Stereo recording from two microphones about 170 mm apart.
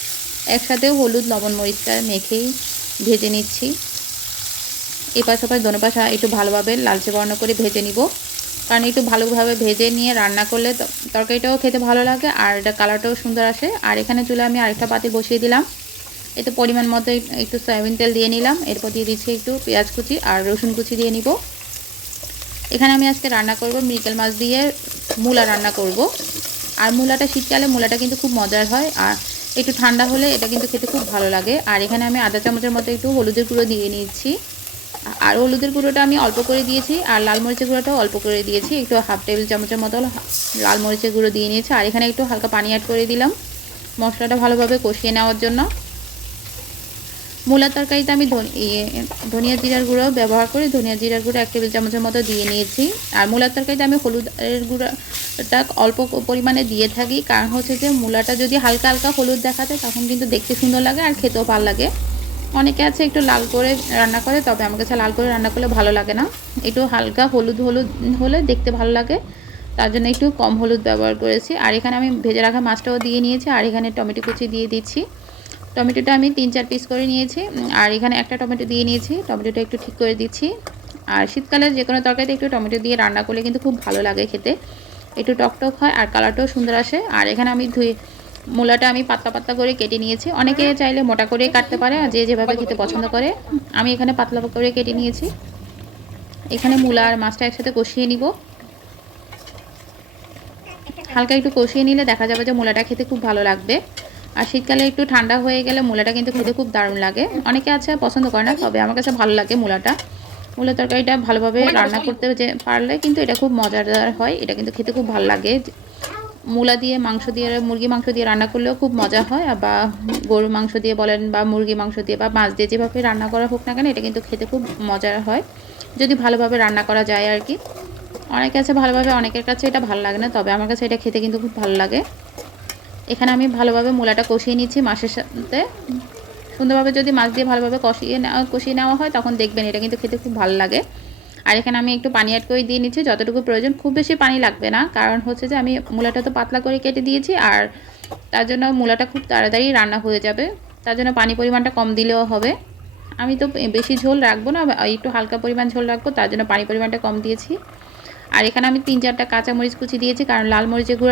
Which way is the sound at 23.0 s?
50° right (ahead or behind).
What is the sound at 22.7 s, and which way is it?
Sizzle, 50° right (ahead or behind).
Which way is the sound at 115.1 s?
50° right (ahead or behind).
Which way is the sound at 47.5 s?
50° right (ahead or behind).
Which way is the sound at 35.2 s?
50° right (ahead or behind).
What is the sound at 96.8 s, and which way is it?
A woman's voice, 45° right (ahead or behind).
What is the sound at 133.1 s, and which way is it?
A woman's voice, 50° right (ahead or behind).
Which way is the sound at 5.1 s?
50° right (ahead or behind).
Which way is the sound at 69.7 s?
50° right (ahead or behind).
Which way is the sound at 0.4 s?
50° right (ahead or behind).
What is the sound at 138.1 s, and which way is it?
A woman's voice, 45° right (ahead or behind).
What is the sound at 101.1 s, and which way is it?
A woman's voice, 50° right (ahead or behind).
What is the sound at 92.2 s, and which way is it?
A woman's voice, 45° right (ahead or behind).